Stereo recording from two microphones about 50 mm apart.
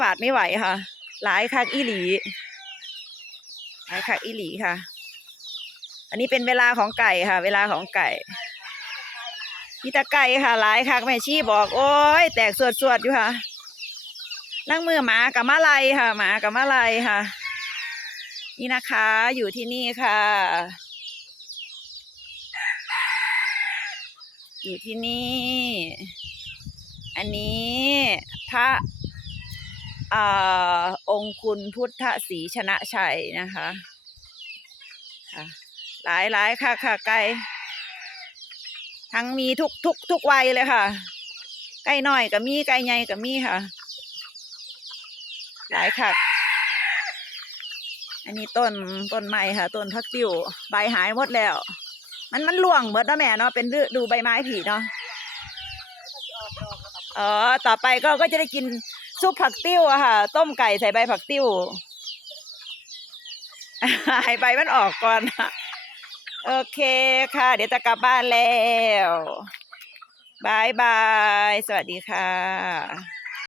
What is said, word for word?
ปาดไม่ไหวค่ะหลายคักอีหลีหลายคักอีหลีค่ะอันนี้เป็นเวลาของไก่ค่ะเวลาของไก่มีตะไก่ค่ะหลายคักแม่ชี้บอกโอ้ยแตกสวดสวดอยู่ค่ะนั่งมือหมากับมะไลค่ะหมากับมะไลค่ะนี่นะคะอยู่ที่นี่ค่ะอยู่ที่นี่อันนี้พระอ่าองค์คุณพุทธศรีชนะชัยนะคะค่ะหลายหลายค่ะค่ะไก่ทั้งมีทุกทุกทุกวัยเลยค่ะไก่น้อยกับมีไก่ใหญ่กับมีค่ะหลายค่ะอันนี้ต้นต้นไม้ค่ะต้นพักติ้วใบหายหมดแล้วมันมันร่วงหมดแล้วแม่เนาะเป็นฤดูใบไม้ผลิเนาะอ๋อต่อไปก็ก็จะได้กินซุปผักติ้วอะค่ะต้มไก่ใส่ใบผักติ้วให้ใบมันออกก่อนโอเคค่ะเดี๋ยวจะกลับบ้านแล้วบายบายสวัสดีค่ะ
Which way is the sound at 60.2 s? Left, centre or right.
Centre.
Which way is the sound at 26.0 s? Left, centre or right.
Centre.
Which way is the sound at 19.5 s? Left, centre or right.
Left.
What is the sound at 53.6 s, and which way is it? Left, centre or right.
Speech, left.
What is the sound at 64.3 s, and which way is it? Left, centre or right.
Speech, left.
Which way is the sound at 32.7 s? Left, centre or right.
Centre.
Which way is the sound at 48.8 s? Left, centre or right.
Left.